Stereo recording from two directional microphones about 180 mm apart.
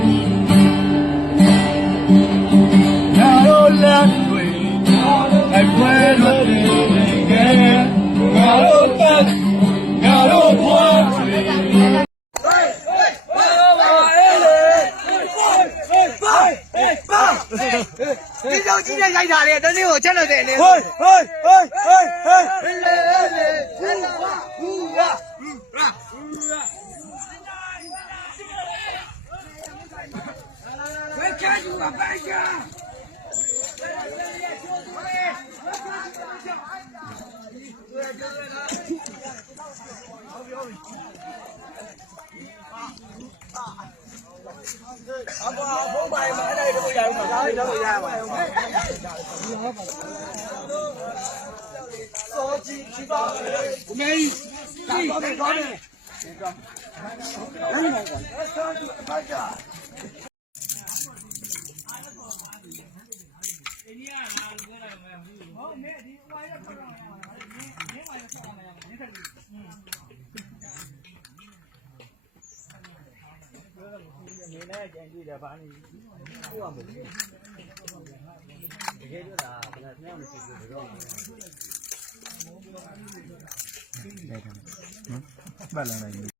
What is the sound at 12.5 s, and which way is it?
Battle cry, 90° left.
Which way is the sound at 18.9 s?
5° right (ahead or behind).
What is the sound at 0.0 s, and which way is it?
Music, centre (ahead or behind).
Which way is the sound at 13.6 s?
90° left.